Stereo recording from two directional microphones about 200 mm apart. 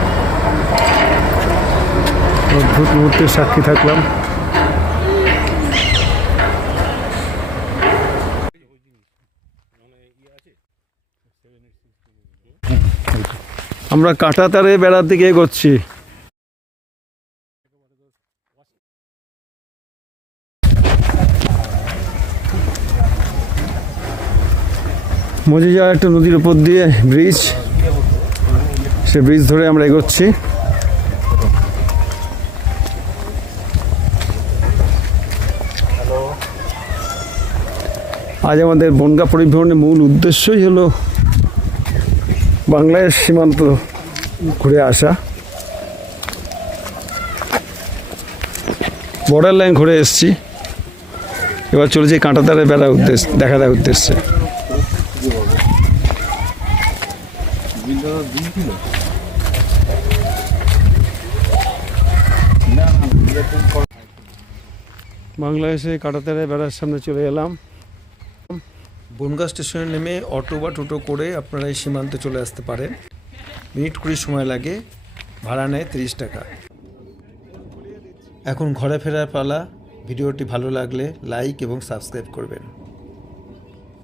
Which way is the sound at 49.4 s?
Centre (ahead or behind).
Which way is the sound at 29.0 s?
15° right (ahead or behind).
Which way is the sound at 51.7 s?
Centre (ahead or behind).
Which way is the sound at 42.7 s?
5° right (ahead or behind).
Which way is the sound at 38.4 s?
15° right (ahead or behind).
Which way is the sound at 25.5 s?
15° right (ahead or behind).